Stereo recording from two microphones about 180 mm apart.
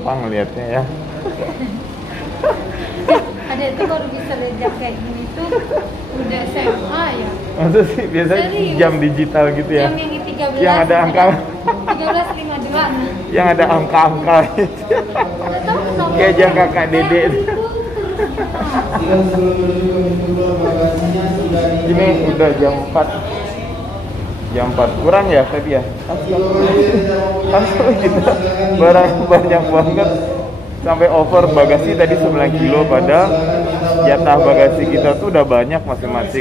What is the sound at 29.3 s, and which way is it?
A man's voice, 10° right (ahead or behind).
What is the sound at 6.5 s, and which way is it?
A woman's voice, 20° right (ahead or behind).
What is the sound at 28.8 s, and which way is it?
A man's voice, 10° left (ahead or behind).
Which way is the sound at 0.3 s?
Centre (ahead or behind).